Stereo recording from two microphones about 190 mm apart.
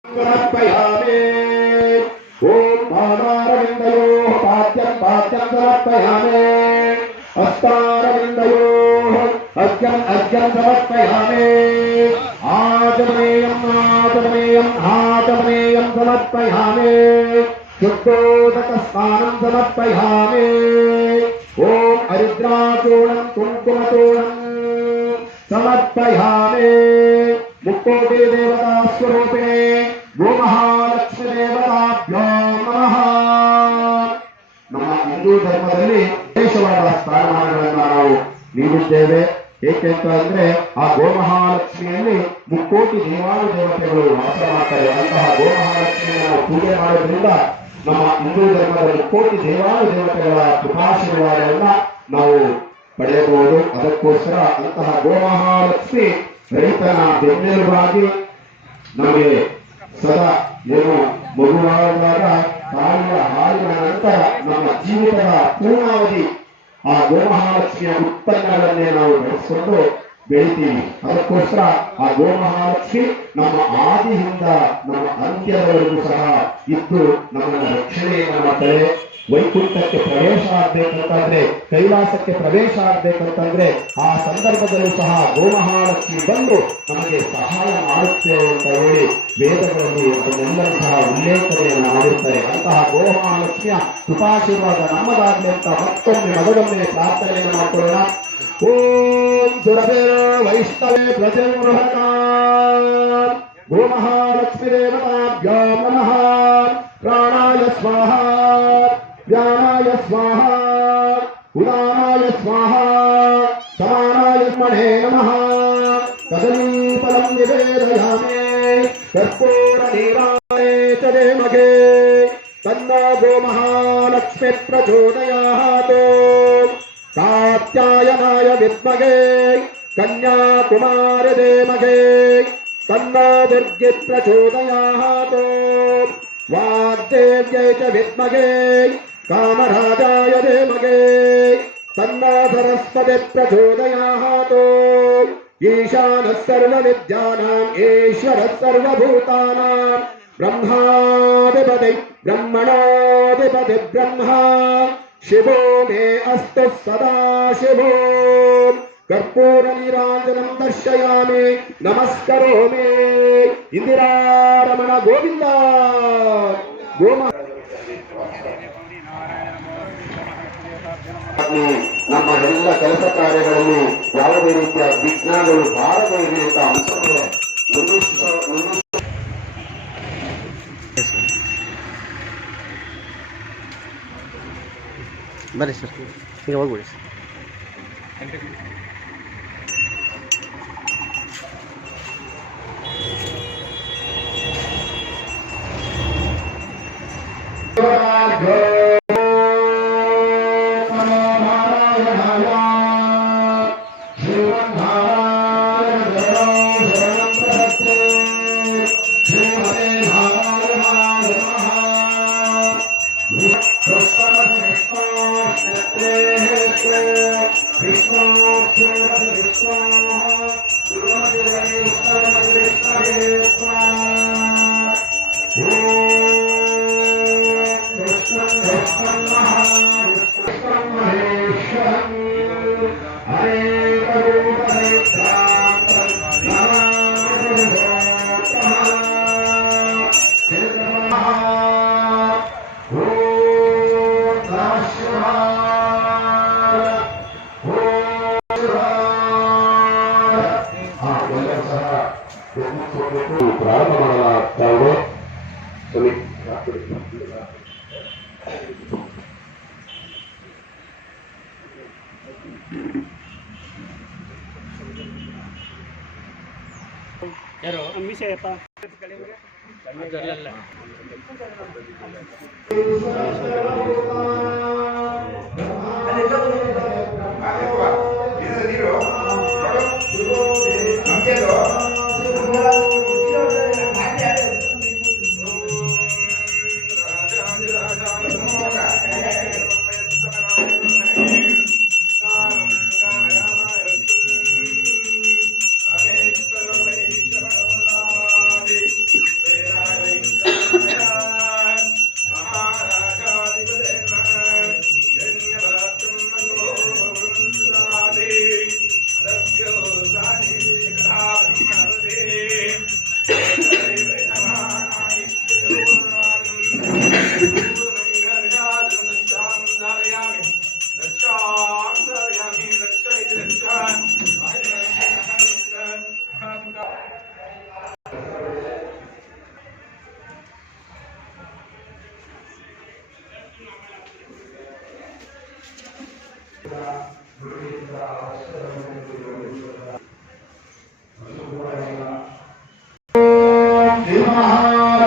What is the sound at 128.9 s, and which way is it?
Music, 65° right (ahead or behind).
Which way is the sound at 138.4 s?
60° right (ahead or behind).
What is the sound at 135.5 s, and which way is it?
Music, 55° right (ahead or behind).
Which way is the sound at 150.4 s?
55° right (ahead or behind).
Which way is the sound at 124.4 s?
65° right (ahead or behind).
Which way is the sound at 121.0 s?
60° right (ahead or behind).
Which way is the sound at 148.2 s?
55° right (ahead or behind).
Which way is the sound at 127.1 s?
60° right (ahead or behind).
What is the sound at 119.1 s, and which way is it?
Music, 65° right (ahead or behind).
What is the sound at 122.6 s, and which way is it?
Music, 60° right (ahead or behind).